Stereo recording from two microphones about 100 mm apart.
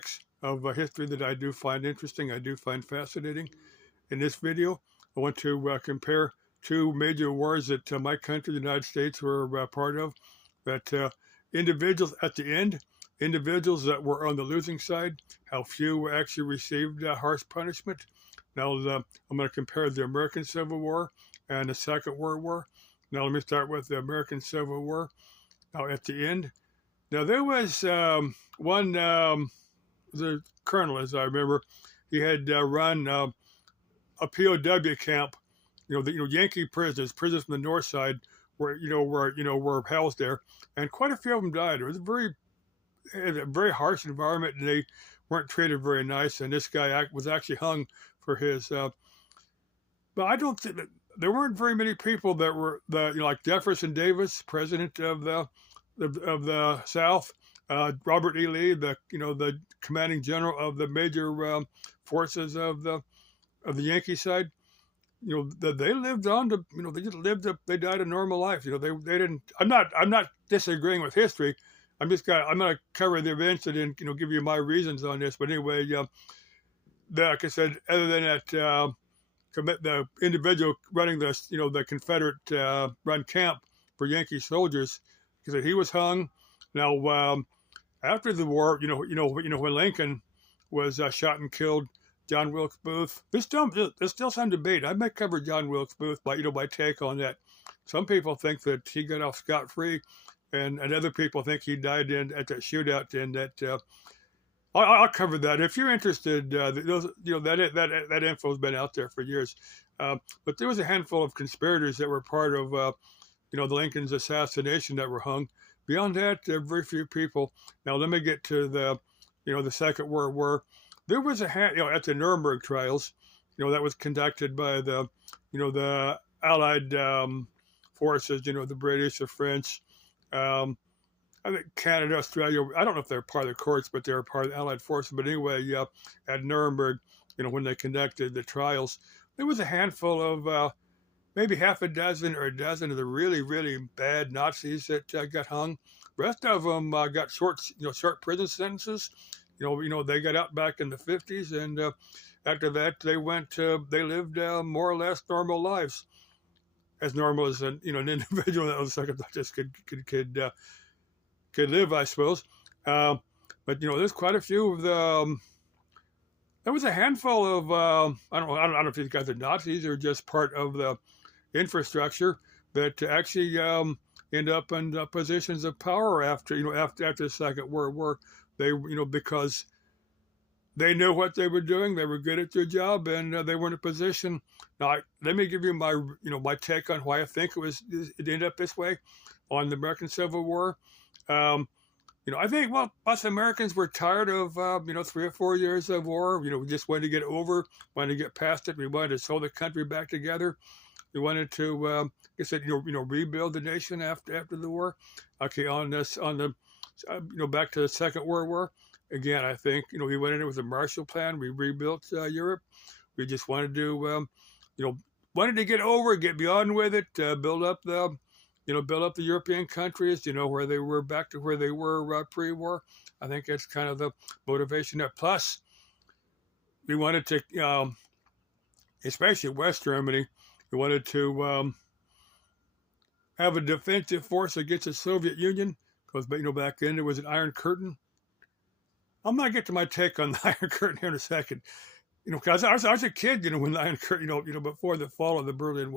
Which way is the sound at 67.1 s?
25° left (ahead or behind).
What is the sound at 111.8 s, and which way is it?
Speech, 25° left (ahead or behind).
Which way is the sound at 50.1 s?
25° left (ahead or behind).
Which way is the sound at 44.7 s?
25° left (ahead or behind).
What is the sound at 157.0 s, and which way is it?
Speech, 30° left (ahead or behind).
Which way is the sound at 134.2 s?
30° left (ahead or behind).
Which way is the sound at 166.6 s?
25° left (ahead or behind).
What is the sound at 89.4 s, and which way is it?
Speech, 30° left (ahead or behind).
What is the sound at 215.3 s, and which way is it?
Speech, 30° left (ahead or behind).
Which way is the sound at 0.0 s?
25° left (ahead or behind).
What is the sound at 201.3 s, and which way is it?
Speech, 30° left (ahead or behind).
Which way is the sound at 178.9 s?
30° left (ahead or behind).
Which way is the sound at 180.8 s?
30° left (ahead or behind).